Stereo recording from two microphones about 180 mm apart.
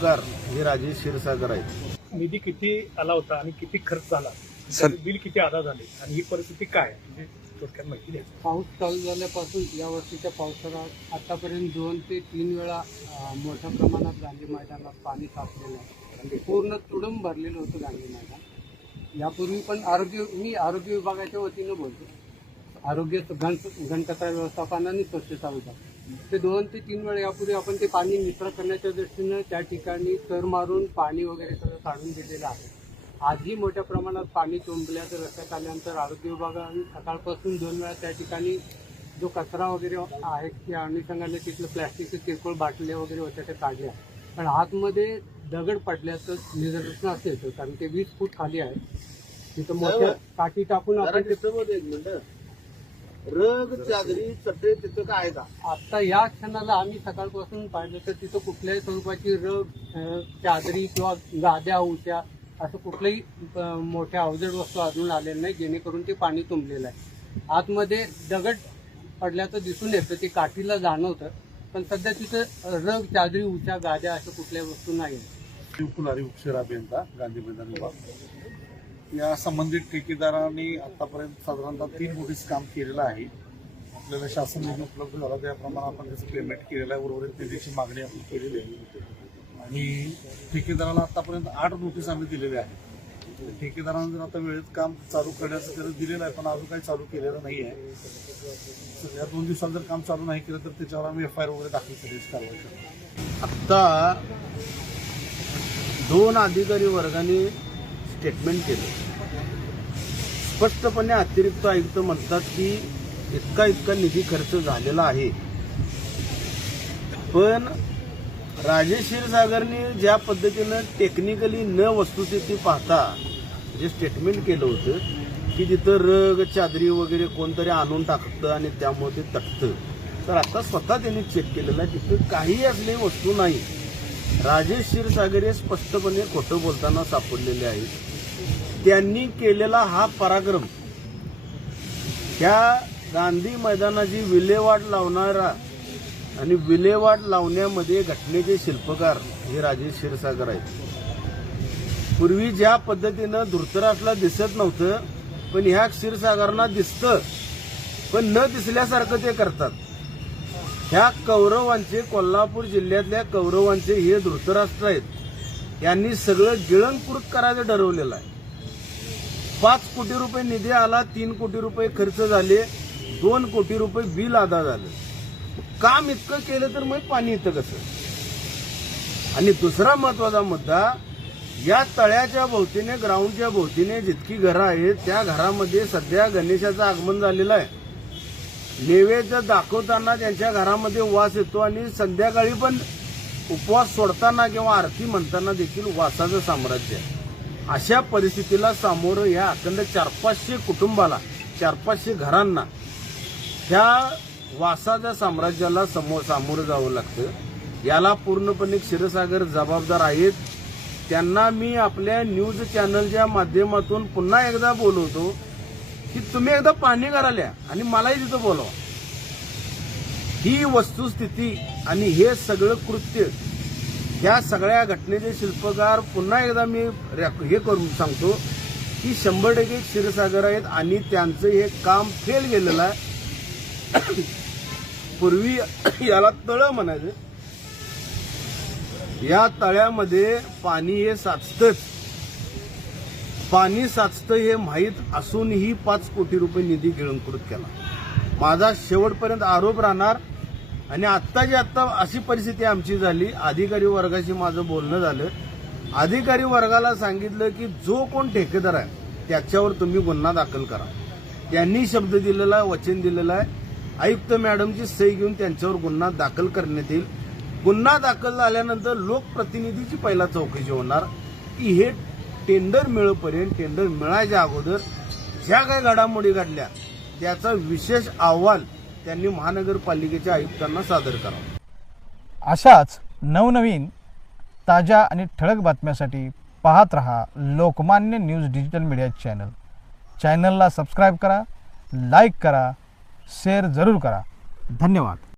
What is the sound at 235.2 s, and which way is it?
Speech, 15° right (ahead or behind).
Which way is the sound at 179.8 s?
15° right (ahead or behind).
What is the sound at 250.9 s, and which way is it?
A man's voice, 15° right (ahead or behind).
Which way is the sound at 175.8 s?
15° right (ahead or behind).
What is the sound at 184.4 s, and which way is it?
Speech, 10° right (ahead or behind).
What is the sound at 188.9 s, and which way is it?
Speech, 10° right (ahead or behind).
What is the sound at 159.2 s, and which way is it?
Speech, 10° right (ahead or behind).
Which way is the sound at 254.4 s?
5° right (ahead or behind).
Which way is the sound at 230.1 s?
15° right (ahead or behind).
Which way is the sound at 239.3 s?
15° right (ahead or behind).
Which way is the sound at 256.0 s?
20° right (ahead or behind).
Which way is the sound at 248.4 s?
15° right (ahead or behind).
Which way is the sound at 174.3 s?
20° right (ahead or behind).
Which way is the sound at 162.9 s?
15° right (ahead or behind).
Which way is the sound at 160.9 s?
15° right (ahead or behind).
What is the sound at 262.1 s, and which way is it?
A man's voice, 20° right (ahead or behind).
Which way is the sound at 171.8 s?
10° right (ahead or behind).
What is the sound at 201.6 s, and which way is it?
Speech, 10° right (ahead or behind).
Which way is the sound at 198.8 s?
10° right (ahead or behind).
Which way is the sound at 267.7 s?
15° right (ahead or behind).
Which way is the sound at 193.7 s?
10° right (ahead or behind).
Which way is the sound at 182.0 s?
10° right (ahead or behind).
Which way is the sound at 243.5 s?
15° right (ahead or behind).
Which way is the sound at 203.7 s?
10° right (ahead or behind).